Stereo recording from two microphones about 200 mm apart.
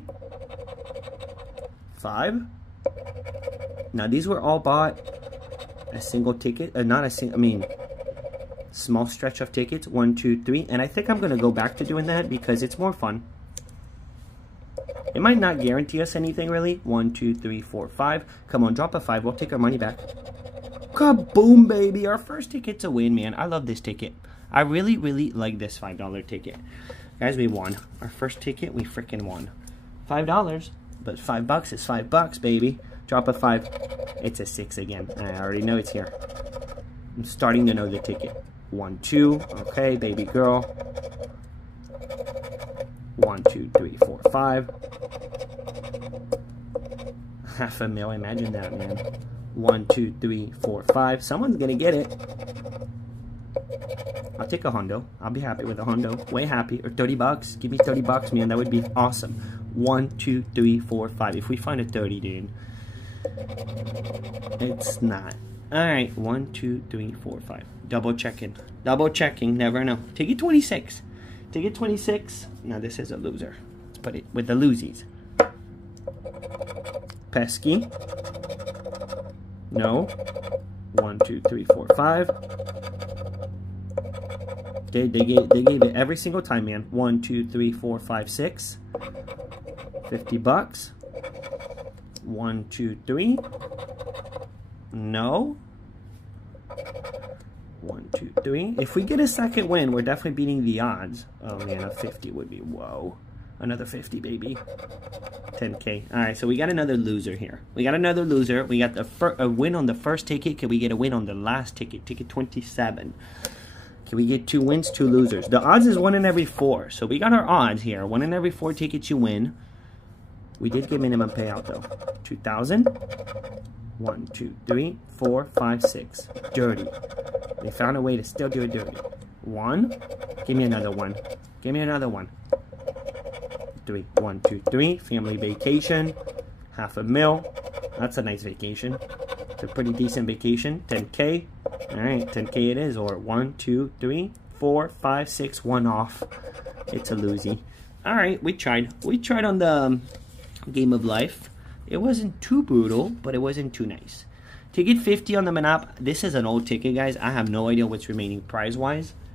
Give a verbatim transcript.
Five. Now these were all bought a single ticket, uh, not a single, I mean, small stretch of tickets, one, two, three, and I think I'm going to go back to doing that because it's more fun. It might not guarantee us anything really. One, two, three, four, five. Come on, drop a five. We'll take our money back. Kaboom, baby. Our first ticket to win, man. I love this ticket. I really, really like this five dollar ticket. Guys, we won. Our first ticket, we freaking won. five dollars. But five bucks is five bucks, baby. Drop a five. It's a six again. I already know it's here. I'm starting to know the ticket. One, two. Okay, baby girl. One, two, three, four, five. Half a mil. Imagine that, man. One, two, three, four, five. Someone's gonna get it. I'll take a hundo. I'll be happy with a hundo. Way happy. Or thirty bucks. Give me thirty bucks, man. That would be awesome. One, two, three, four, five. If we find a thirty, dude. It's not. Alright. One, two, three, four, five. Double checking. Double checking. Never know. Ticket twenty-six. Ticket twenty-six. Now this is a loser. Let's put it with the losies. Pesky. No. One, two, three, four, five. They, they, gave, they gave it every single time, man. One, two, three, four, five, six. fifty bucks. One, two, three. No. One, two, three. If we get a second win, we're definitely beating the odds. Oh, man, a fifty would be, whoa. Another fifty, baby. ten K. All right, so we got another loser here. We got another loser. We got the fir a win on the first ticket. Can we get a win on the last ticket? Ticket twenty-seven. Can we get two wins, two losers? The odds is one in every four. So we got our odds here. One in every four tickets you win. We did get minimum payout, though. two thousand. One, two, three, four, five, six. Dirty. They found a way to still do it dirty. One. Give me another one. Give me another one. Three. One, two, three. Family vacation. Half a mil. That's a nice vacation. It's a pretty decent vacation. ten K. Alright, ten K it is. Or one, two, three, four, five, six. One off. It's a losey. Alright, we tried. We tried on the um, Game of Life. It wasn't too brutal, but it wasn't too nice. Ticket fifty on the Monop. This is an old ticket, guys. I have no idea what's remaining prize-wise.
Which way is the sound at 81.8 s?
15° left (ahead or behind).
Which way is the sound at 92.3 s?
15° left (ahead or behind).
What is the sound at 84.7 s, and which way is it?
Speech, 15° left (ahead or behind).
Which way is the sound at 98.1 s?
15° left (ahead or behind).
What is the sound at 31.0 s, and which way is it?
Speech, 10° left (ahead or behind).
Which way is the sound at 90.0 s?
15° left (ahead or behind).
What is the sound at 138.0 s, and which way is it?
Speech, 15° left (ahead or behind).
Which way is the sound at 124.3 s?
15° left (ahead or behind).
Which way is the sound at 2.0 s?
15° left (ahead or behind).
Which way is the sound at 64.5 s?
15° left (ahead or behind).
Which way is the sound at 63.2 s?
10° left (ahead or behind).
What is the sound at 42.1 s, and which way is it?
Scratch, 15° left (ahead or behind).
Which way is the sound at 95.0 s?
10° left (ahead or behind).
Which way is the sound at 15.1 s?
15° left (ahead or behind).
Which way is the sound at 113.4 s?
10° right (ahead or behind).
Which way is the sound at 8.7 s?
15° left (ahead or behind).